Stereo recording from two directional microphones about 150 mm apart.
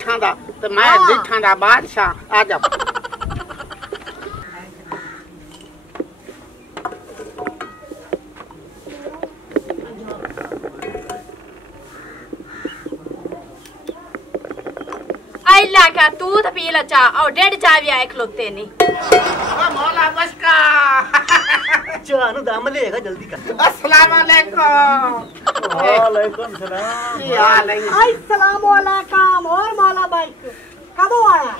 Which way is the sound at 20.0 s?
Centre (ahead or behind).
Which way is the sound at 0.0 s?
5° left (ahead or behind).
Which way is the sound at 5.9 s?
10° right (ahead or behind).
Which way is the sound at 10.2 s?
15° right (ahead or behind).